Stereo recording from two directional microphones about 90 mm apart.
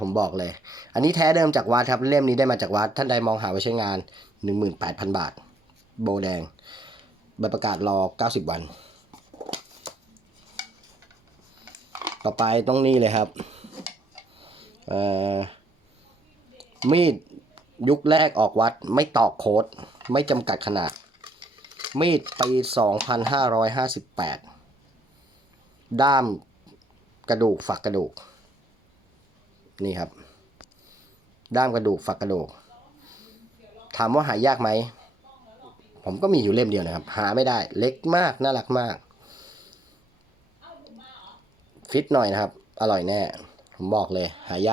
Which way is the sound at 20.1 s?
90° right.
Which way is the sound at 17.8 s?
85° right.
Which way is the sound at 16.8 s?
90° right.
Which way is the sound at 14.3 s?
90° right.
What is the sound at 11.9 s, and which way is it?
Dishes, 45° right (ahead or behind).